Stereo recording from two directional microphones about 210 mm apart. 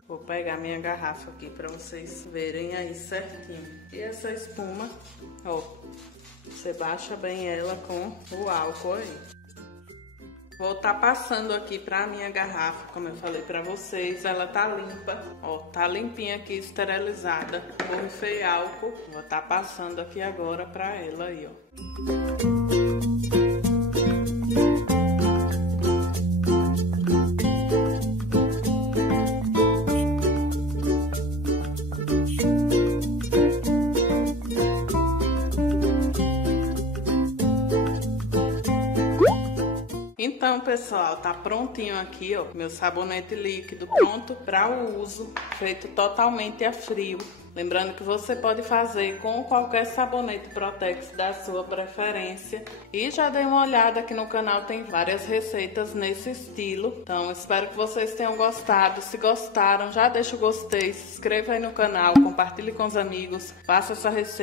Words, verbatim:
Vou pegar minha garrafa aqui pra vocês verem aí certinho. E essa espuma, ó, você baixa bem ela com o álcool aí. Vou tá passando aqui pra minha garrafa, como eu falei pra vocês, ela tá limpa, ó, tá limpinha aqui, esterilizada, borrifei álcool. Vou tá passando aqui agora pra ela aí, ó. Então, pessoal, tá prontinho aqui, ó, meu sabonete líquido pronto para o uso, feito totalmente a frio. Lembrando que você pode fazer com qualquer sabonete Protex da sua preferência. E já dei uma olhada aqui no canal, tem várias receitas nesse estilo. Então, espero que vocês tenham gostado. Se gostaram, já deixa o gostei, se inscreva aí no canal, compartilhe com os amigos, faça essa receita.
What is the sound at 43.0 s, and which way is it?
A woman's voice, 45° left (ahead or behind).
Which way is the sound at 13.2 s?
35° left (ahead or behind).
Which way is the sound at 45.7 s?
35° left (ahead or behind).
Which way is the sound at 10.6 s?
50° left (ahead or behind).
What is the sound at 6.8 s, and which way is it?
A woman's voice, 40° left (ahead or behind).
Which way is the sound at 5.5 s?
40° left (ahead or behind).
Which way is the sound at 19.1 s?
40° left (ahead or behind).